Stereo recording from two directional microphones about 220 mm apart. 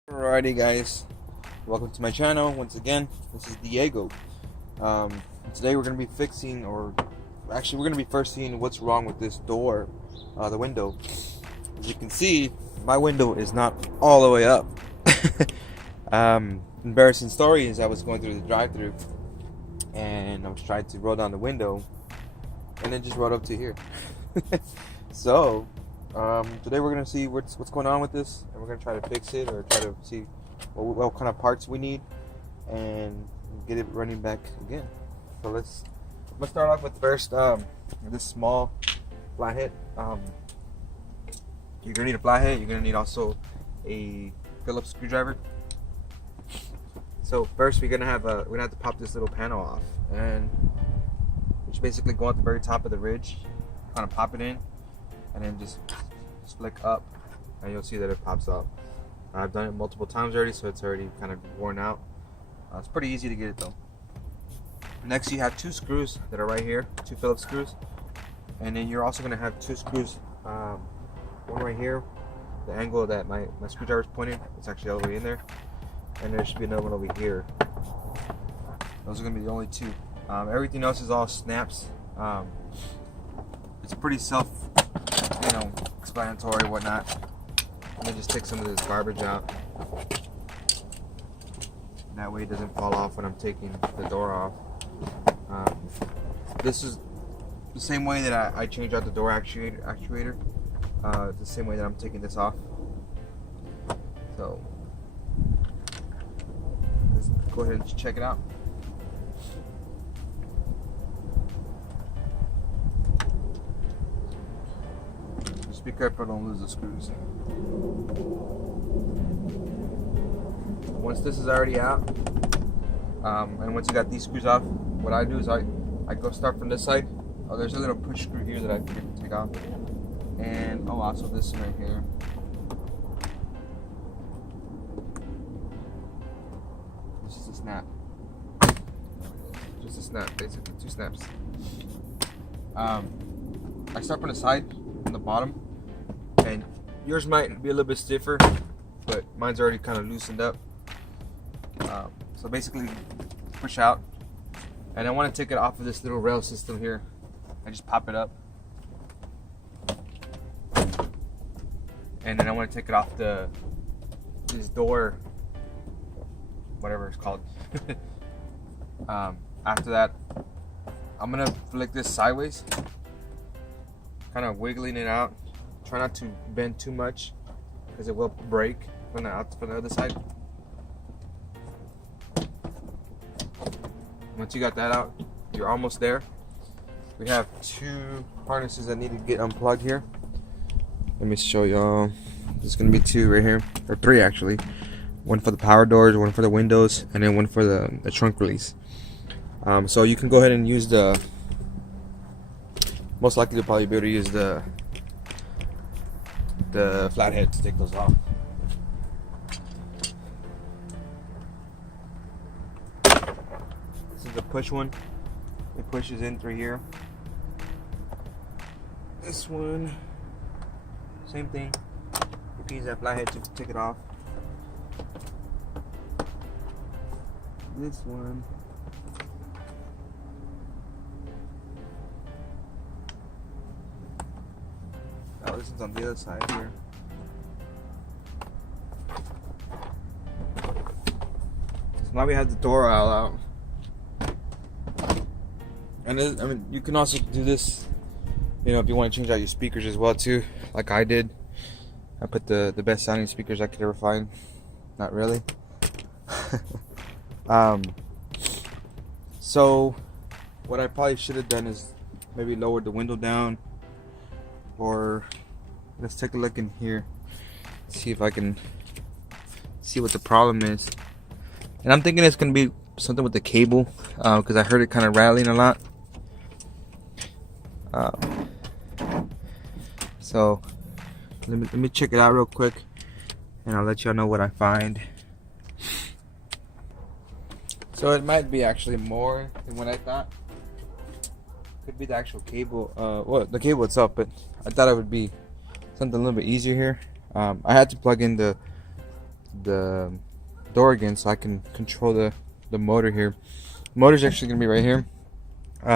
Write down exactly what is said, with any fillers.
Alrighty guys, welcome to my channel once again. This is Diego. Um, today we're going to be fixing, or actually we're going to be first seeing what's wrong with this door, uh, the window. As you can see, my window is not all the way up. um, embarrassing story is I was going through the drive-thru and I was trying to roll down the window and it just rolled up to here. So um, today we're going to see what's, what's going on with this, and we're going to try to fix it, or try to see what, what kind of parts we need and get it running back again. So let's let's start off with first um, this small flathead. Um, you're gonna need a flathead. You're gonna need also a Phillips screwdriver. So first we're gonna have a we're gonna have to pop this little panel off, and which basically go at the very top of the ridge, kind of pop it in, and then just just flick up, and you'll see that it pops up. I've done it multiple times already, so it's already kind of worn out. Uh, it's pretty easy to get it though. Next, you have two screws that are right here, two Phillips screws, and then you're also going to have two screws, um, one right here, the angle that my, my screwdriver is pointing, it's actually all the way in there, and there should be another one over here. Those are going to be the only two. Um, everything else is all snaps. Um, it's pretty self, you know, explanatory, whatnot. Let me just take some of this garbage out. That way it doesn't fall off when I'm taking the door off. Um, this is the same way that I, I change out the door actuator. actuator. Uh, the same way that I'm taking this off. So let's go ahead and check it out. Just be careful, don't lose the screws. Once this is already out, um, and once you got these screws off, what I do is I, I go start from this side. Oh, there's a little push screw here that I forget to take off. And oh, also this one right here. This is a snap. Just a snap, basically, two snaps. Um, I start from the side, from the bottom, and yours might be a little bit stiffer, but mine's already kind of loosened up. Um, so basically, push out, and I want to take it off of this little rail system here. I just pop it up, And then I want to take it off the this door, whatever it's called. um, after that, I'm gonna flick this sideways, kind of wiggling it out. Try not to bend too much because it will break from the out from the other side. Once you got that out, you're almost there. We have two harnesses that need to get unplugged here. Let me show y'all. There's gonna be two right here, or three actually. One for the power doors, one for the windows, and then one for the, the trunk release. Um, so you can go ahead and use the, most likely you'll probably be able to use the the flathead to take those off. This is the push one. It pushes in through here. This one, same thing. You can use that flathead to take it off. This one, oh, this is on the other side here. So now we have the door all out. And it, I mean, you can also do this, you know, if you want to change out your speakers as well too, like I did. I put the the best sounding speakers I could ever find. Not really. um. So, what I probably should have done is maybe lowered the window down, or let's take a look in here, see if I can see what the problem is. And I'm thinking it's gonna be something with the cable, because uh, I heard it kind of rattling a lot. Um, so let me let me check it out real quick, and I'll let y'all know what I find. So it might be actually more than what I thought. Could be the actual cable, uh, well, the cable itself, but I thought it would be something a little bit easier here. Um, I had to plug in the the door again so I can control the the motor here. The motor's actually gonna be right here.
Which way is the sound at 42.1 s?
Centre (ahead or behind).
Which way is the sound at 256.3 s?
15° right (ahead or behind).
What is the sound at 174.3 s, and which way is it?
Speech, 5° left (ahead or behind).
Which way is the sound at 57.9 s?
20° right (ahead or behind).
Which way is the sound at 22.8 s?
10° left (ahead or behind).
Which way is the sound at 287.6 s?
5° right (ahead or behind).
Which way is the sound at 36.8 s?
15° right (ahead or behind).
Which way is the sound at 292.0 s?
25° right (ahead or behind).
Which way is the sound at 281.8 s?
30° right (ahead or behind).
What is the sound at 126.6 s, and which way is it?
Speech, 25° right (ahead or behind).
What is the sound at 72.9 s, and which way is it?
Speech, 15° right (ahead or behind).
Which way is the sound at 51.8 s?
5° left (ahead or behind).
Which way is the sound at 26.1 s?
20° left (ahead or behind).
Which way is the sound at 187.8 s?
10° right (ahead or behind).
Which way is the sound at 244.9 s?
30° right (ahead or behind).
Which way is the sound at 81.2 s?
20° right (ahead or behind).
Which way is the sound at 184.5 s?
20° right (ahead or behind).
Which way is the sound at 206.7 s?
10° right (ahead or behind).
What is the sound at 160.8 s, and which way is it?
Door, 10° left (ahead or behind).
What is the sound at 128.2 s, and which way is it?
Speech, 20° right (ahead or behind).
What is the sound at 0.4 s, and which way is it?
Speech, 20° left (ahead or behind).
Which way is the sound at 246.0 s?
30° right (ahead or behind).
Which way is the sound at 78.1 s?
Centre (ahead or behind).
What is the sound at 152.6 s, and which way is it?
Speech, centre (ahead or behind).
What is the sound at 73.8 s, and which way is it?
Speech, centre (ahead or behind).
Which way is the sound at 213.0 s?
5° left (ahead or behind).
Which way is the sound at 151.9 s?
Centre (ahead or behind).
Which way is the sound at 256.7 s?
Centre (ahead or behind).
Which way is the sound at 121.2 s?
20° right (ahead or behind).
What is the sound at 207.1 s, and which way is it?
Speech, 30° right (ahead or behind).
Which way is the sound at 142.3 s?
Centre (ahead or behind).